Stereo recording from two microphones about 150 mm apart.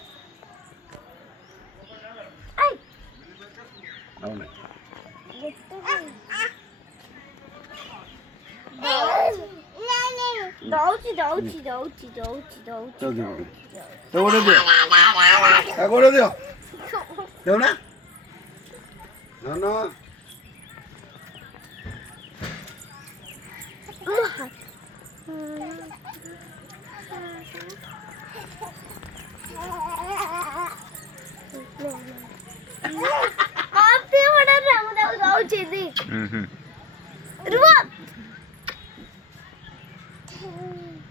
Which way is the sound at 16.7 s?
25° right (ahead or behind).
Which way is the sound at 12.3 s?
10° right (ahead or behind).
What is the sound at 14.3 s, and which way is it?
Speech, 10° right (ahead or behind).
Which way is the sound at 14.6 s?
30° right (ahead or behind).